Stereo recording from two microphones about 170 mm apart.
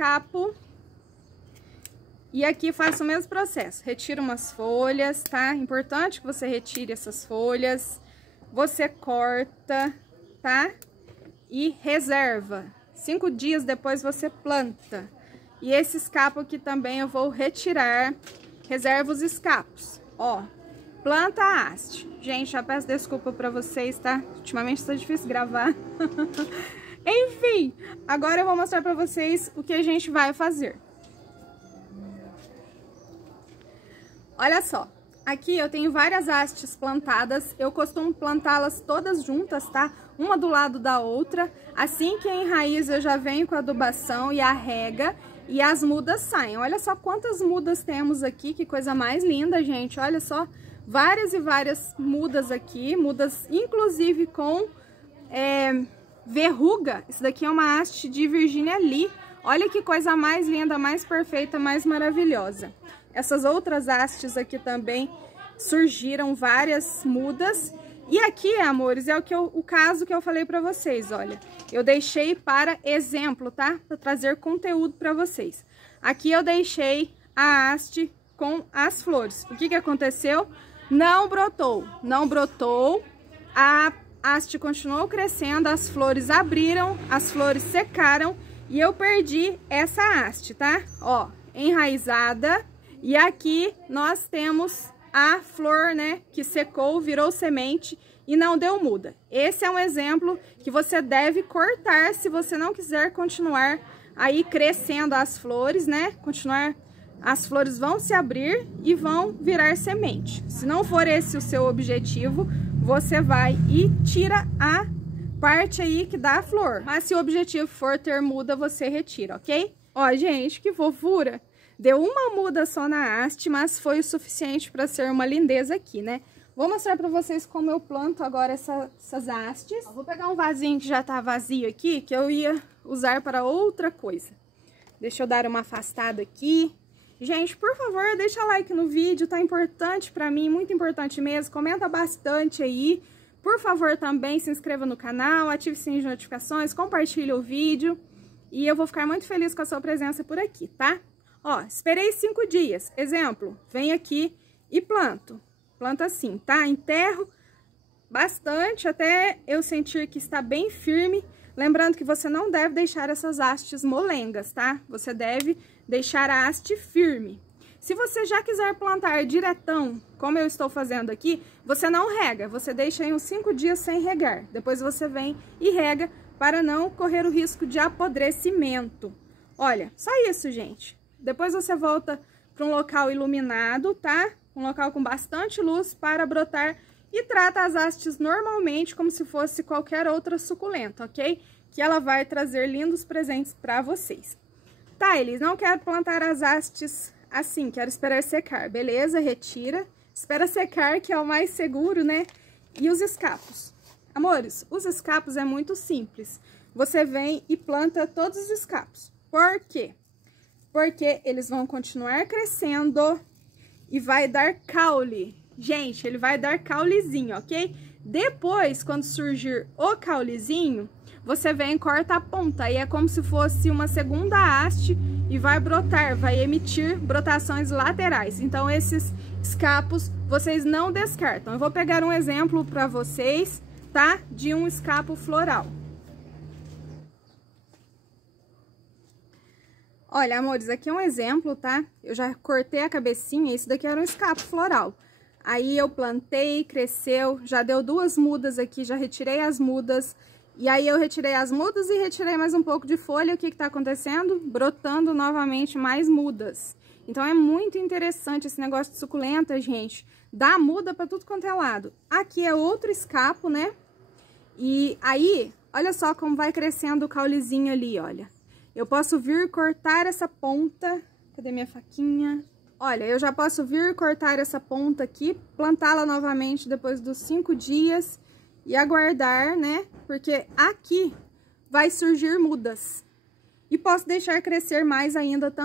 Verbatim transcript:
capo. E aqui faço o mesmo processo, retiro umas folhas, tá? Importante que você retire essas folhas, você corta, tá? E reserva. Cinco dias depois você planta. E esse escapo aqui também eu vou retirar, reserva os escapos. Ó, planta a haste. Gente, já peço desculpa pra vocês, tá? Ultimamente está difícil gravar. Enfim, agora eu vou mostrar pra vocês o que a gente vai fazer. Olha só, aqui eu tenho várias hastes plantadas, eu costumo plantá-las todas juntas, tá? Uma do lado da outra, assim que enraiza eu já venho com a adubação e a rega e as mudas saem. Olha só quantas mudas temos aqui, que coisa mais linda, gente, olha só, várias e várias mudas aqui, mudas inclusive com é, verruga. Isso daqui é uma haste de Virginia Lee, olha que coisa mais linda, mais perfeita, mais maravilhosa. Essas outras hastes aqui também surgiram várias mudas. E aqui, amores, é o, que eu, o caso que eu falei pra vocês, olha. Eu deixei para exemplo, tá? Pra trazer conteúdo pra vocês. Aqui eu deixei a haste com as flores. O que que aconteceu? Não brotou. Não brotou. A haste continuou crescendo, as flores abriram, as flores secaram e eu perdi essa haste, tá? Ó, enraizada. E aqui nós temos a flor, né, que secou, virou semente e não deu muda. Esse é um exemplo que você deve cortar se você não quiser continuar aí crescendo as flores, né? Continuar, as flores vão se abrir e vão virar semente. Se não for esse o seu objetivo, você vai e tira a parte aí que dá a flor. Mas se o objetivo for ter muda, você retira, ok? Ó, gente, que fofura! Deu uma muda só na haste, mas foi o suficiente para ser uma lindeza aqui, né? Vou mostrar para vocês como eu planto agora essa, essas hastes. Vou pegar um vasinho que já tá vazio aqui, que eu ia usar para outra coisa. Deixa eu dar uma afastada aqui. Gente, por favor, deixa like no vídeo, tá importante para mim, muito importante mesmo. Comenta bastante aí. Por favor, também se inscreva no canal, ative o sininho de notificações, compartilhe o vídeo. E eu vou ficar muito feliz com a sua presença por aqui, tá? Ó, esperei cinco dias. Exemplo, venho aqui e planto. Planta assim, tá? Enterro bastante até eu sentir que está bem firme. Lembrando que você não deve deixar essas hastes molengas, tá? Você deve deixar a haste firme. Se você já quiser plantar diretão, como eu estou fazendo aqui, você não rega. Você deixa aí uns cinco dias sem regar. Depois você vem e rega para não correr o risco de apodrecimento. Olha, só isso, gente. Depois você volta para um local iluminado, tá? Um local com bastante luz para brotar e trata as hastes normalmente como se fosse qualquer outra suculenta, ok? Que ela vai trazer lindos presentes para vocês. Tá, Elis, não quero plantar as hastes assim, quero esperar secar. Beleza, retira. Espera secar, que é o mais seguro, né? E os escapos? Amores, os escapos é muito simples. Você vem e planta todos os escapos. Por quê? Porque eles vão continuar crescendo e vai dar caule. Gente, ele vai dar caulezinho, ok? Depois, quando surgir o caulezinho, você vem e corta a ponta. Aí é como se fosse uma segunda haste e vai brotar, vai emitir brotações laterais. Então, esses escapos vocês não descartam. Eu vou pegar um exemplo para vocês, tá? De um escapo floral. Olha, amores, aqui é um exemplo, tá? Eu já cortei a cabecinha, isso daqui era um escapo floral. Aí eu plantei, cresceu, já deu duas mudas aqui, já retirei as mudas. E aí eu retirei as mudas e retirei mais um pouco de folha. O que que tá acontecendo? Brotando novamente mais mudas. Então é muito interessante esse negócio de suculenta, gente. Dá muda pra tudo quanto é lado. Aqui é outro escapo, né? E aí, olha só como vai crescendo o caulezinho ali, olha. Eu posso vir cortar essa ponta. Cadê minha faquinha? Olha, eu já posso vir cortar essa ponta aqui, plantá-la novamente depois dos cinco dias e aguardar, né? Porque aqui vai surgir mudas. E posso deixar crescer mais ainda também.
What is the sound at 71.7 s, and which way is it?
A woman's voice, 5° left (ahead or behind).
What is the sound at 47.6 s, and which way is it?
A woman's voice, 15° left (ahead or behind).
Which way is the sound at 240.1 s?
15° left (ahead or behind).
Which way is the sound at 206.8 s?
15° left (ahead or behind).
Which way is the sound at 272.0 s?
5° left (ahead or behind).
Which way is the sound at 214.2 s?
15° left (ahead or behind).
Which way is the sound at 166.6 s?
10° left (ahead or behind).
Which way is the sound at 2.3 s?
5° left (ahead or behind).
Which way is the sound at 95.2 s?
10° left (ahead or behind).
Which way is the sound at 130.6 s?
Centre (ahead or behind).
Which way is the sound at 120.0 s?
10° right (ahead or behind).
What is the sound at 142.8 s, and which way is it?
Speech, 15° left (ahead or behind).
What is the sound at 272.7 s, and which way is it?
A woman's voice, 15° left (ahead or behind).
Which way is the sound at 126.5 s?
20° right (ahead or behind).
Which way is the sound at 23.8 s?
Centre (ahead or behind).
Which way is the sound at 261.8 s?
15° left (ahead or behind).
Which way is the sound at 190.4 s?
5° left (ahead or behind).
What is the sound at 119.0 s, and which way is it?
A woman's voice, 5° left (ahead or behind).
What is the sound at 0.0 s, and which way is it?
A woman's voice, 5° left (ahead or behind).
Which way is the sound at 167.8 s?
10° left (ahead or behind).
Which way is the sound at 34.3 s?
15° left (ahead or behind).